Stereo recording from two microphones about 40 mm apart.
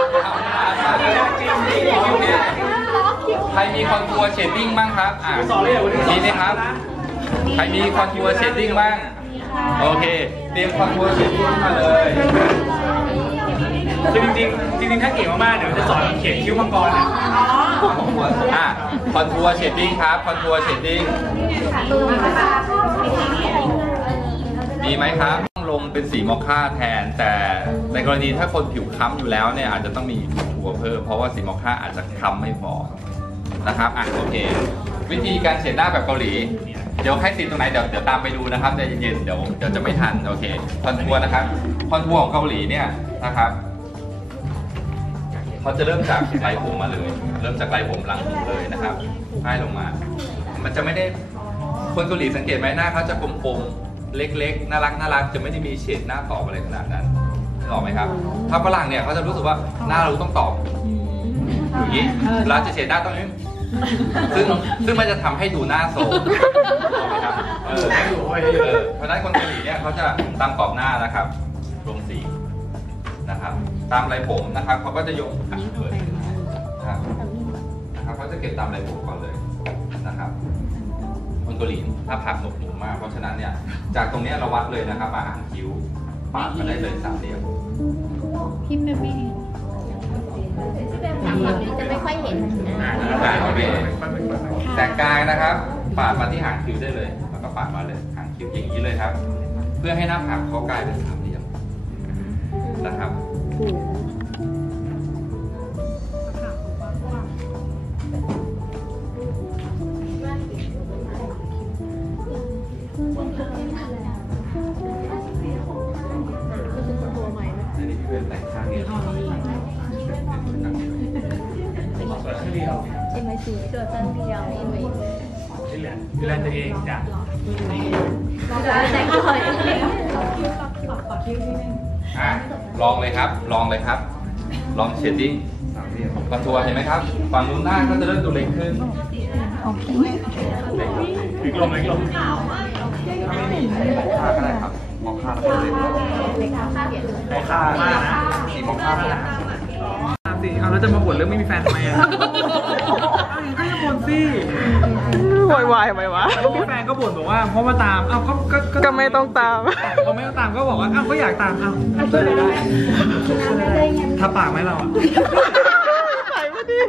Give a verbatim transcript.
ใครมีคอนทัวร์เชดดิ้งบ้างครับอ่ามีไหมครับใครมีคอนทัวร์เชดดิ้งบ้างโอเคเตรียมคอนทัวร์เชดดิ้งมาเลยคือจริงๆจริงๆถ้าเก่งมากๆเดี๋ยวจะสอนเขียนคิ้วมังกรนะอ่ะคอนทัวร์เชดดิ้งครับคอนทัวร์เชดดิ้งมีไหมครับลงเป็นสีมอคค่าแทนแต่ในกรณีถ้าคนผิวค้ำอยู่แล้วเนี่ยอาจจะต้องมีทัวร์เพิ่มเพราะว่าสีมอคค่าอาจจะค้ำไม่พอนะครับอ่ะโอเควิธีการเฉดหน้าแบบเกาหลีเดี๋ยวให้ติดตรงไหนเดี๋ยวเดี๋ยวตามไปดูนะครับใจเย็นๆเดี๋ยวเดี๋ยวจะไม่ทันโอเคคอนทัวร์นะครับคอนทัวร์ของเกาหลีเนี่ยนะครับเขาจะเริ่มจากไหล่ผมมาเลยเริ่มจากไหล่ผมหลังหูเลยนะครับไล่ลงมามันจะไม่ได้คนเกาหลีสังเกตไหมหน้าเขาจะกลมๆเล็กๆน่ารักน่ารักจะไม่ได้มีเฉดหน้าตอบอะไรขนาดนั้นนึกออกไหมครับถ้าฝรั่งเนี่ยเขาจะรู้สึกว่าหน้าเราต้องตอบอย่างนี้เราจะเฉดหน้าตรงนี้ซึ่งซึ่งมันจะทำให้ดูหน้าโซมเออเพราะฉะนั้นคนเกาหลีเนี่ยเขาจะตามกรอบหน้านะครับลงสีนะครับตามไหล่ผมนะครับเขาก็จะยกขันเปิดนะครับนะครับเขาจะเก็บตามไหล่ผมก่อนเลยนะครับคนเกาหลีถ้าผักหนกหนูมากเพราะฉะนั้นเนี่ยจากตรงนี้เราวัดเลยนะครับมาหางคิ้วปากก็ได้เลยสามเหลี่ยมพิมพ์แบบนี้แบบนี้จะไม่ค่อยเห็นอ่าโอเคแสกกลางนะครับปาดมาที่หางคิ้วได้เลยแล้วก็ปาดมาเลยหางคิ้วอย่างนี้เลยครับเพื่อให้หน้าผากเขากลายเป็นสามเหลี่ยมนะครับแต่งข้างนี้ใช่ไหมสีเสื้อตั้งเดียวนี่แหละดูแลตัวเองจ้ะแต่งก่อนขอคิ้วนิดนึงอ่ะลองเลยครับลองเลยครับลองเชดดิ้งคอนทัวร์เห็นไหมครับฝั่งนู้นหน้าก็จะเริ่มดูเล็กขึ้นเล็กลงเล็กลงค่าก็ได้ครับมองค่าแล้วเลยมองค่ามากนะมองค่ามากสิเอาแล้วจะมาบ่นเรื่องไม่มีแฟนทำไมอ่ะก็จะบ่นสิวายวายทำไมวะมีแฟนก็บ่นบอกว่าเพราะมาตามอ้าวก็ก็ก็ไม่ต้องตามพอไม่ต้องตามก็บอกว่าอ้าวก็อยากตามอ้าวช่วยได้ถ้าปากไหมเราอ่ะ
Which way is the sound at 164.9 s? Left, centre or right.
Left.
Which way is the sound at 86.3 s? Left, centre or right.
Left.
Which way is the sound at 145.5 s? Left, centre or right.
Centre.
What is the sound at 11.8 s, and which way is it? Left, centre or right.
A man's voice, centre.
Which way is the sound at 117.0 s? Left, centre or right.
Centre.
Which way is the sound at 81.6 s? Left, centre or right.
Centre.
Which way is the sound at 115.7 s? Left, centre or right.
Centre.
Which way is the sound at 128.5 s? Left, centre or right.
Centre.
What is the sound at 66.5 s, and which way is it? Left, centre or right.
Speech, centre.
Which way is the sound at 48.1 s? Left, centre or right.
Centre.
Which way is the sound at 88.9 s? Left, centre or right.
Centre.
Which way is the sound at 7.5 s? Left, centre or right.
Centre.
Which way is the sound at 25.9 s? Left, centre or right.
Left.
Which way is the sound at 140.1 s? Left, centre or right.
Centre.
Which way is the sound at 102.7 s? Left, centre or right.
Centre.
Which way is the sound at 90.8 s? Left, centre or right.
Centre.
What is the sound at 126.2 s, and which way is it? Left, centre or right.
Speech, centre.